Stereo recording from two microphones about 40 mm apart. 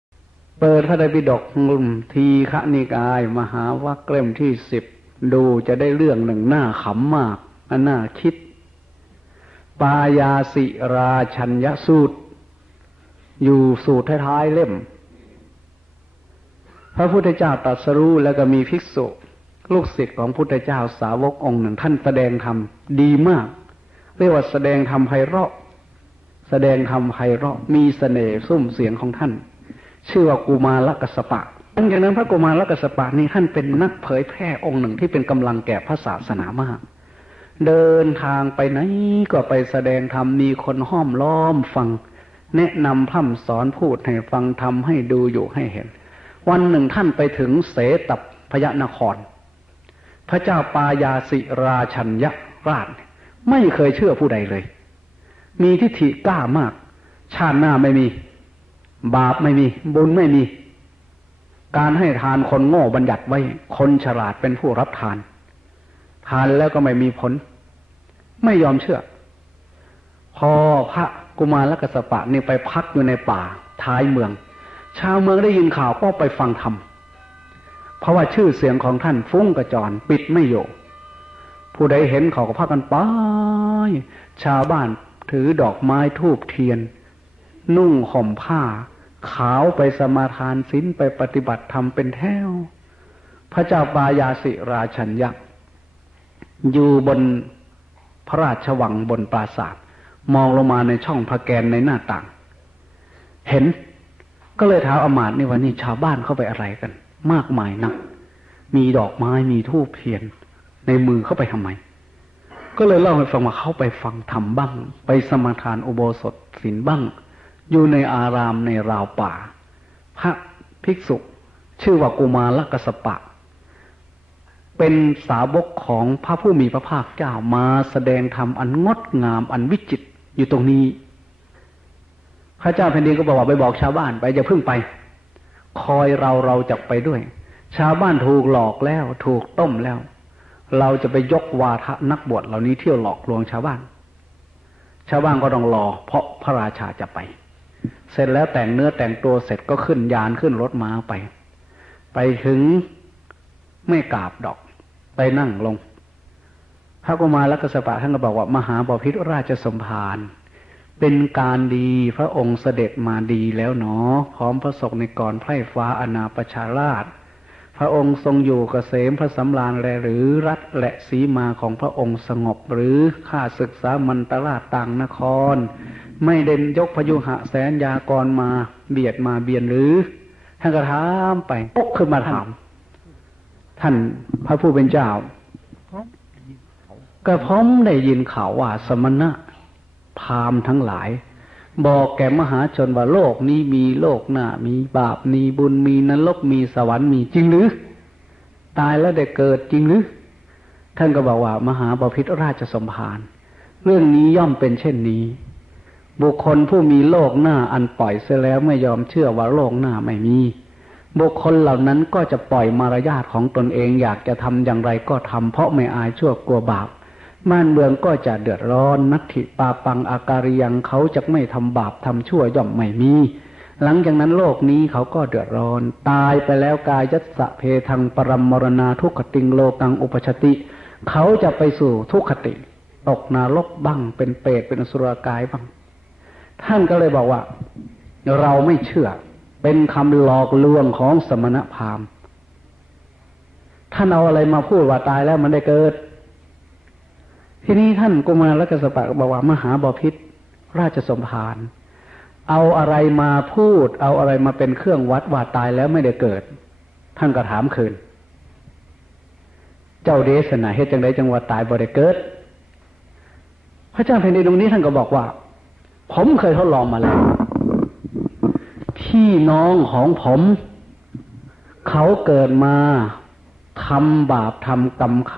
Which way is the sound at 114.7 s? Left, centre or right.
Centre.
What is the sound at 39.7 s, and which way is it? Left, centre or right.
Speech, centre.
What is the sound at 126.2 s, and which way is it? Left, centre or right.
A man's voice, centre.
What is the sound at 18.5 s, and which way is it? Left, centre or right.
Speech, right.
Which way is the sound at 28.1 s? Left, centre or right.
Centre.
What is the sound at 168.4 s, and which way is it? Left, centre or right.
A man's voice, centre.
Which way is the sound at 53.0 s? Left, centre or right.
Centre.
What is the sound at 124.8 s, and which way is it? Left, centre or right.
A man's voice, centre.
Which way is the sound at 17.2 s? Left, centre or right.
Right.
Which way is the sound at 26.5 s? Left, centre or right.
Right.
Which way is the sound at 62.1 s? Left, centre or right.
Centre.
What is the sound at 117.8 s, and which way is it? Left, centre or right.
A man's voice, centre.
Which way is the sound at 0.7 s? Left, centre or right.
Centre.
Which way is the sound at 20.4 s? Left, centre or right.
Right.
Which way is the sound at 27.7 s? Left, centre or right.
Centre.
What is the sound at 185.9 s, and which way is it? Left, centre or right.
Speech, right.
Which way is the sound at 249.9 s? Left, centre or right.
Centre.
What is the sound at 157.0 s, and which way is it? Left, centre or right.
A man's voice, centre.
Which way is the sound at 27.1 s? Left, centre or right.
Centre.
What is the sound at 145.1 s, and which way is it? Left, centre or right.
A man's voice, centre.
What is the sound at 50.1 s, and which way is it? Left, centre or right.
A man's voice, centre.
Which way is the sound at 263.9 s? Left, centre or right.
Centre.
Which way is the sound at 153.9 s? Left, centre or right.
Centre.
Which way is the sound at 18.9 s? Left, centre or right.
Centre.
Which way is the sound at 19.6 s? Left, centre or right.
Right.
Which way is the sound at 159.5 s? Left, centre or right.
Centre.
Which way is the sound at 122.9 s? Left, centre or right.
Centre.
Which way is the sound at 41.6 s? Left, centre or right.
Right.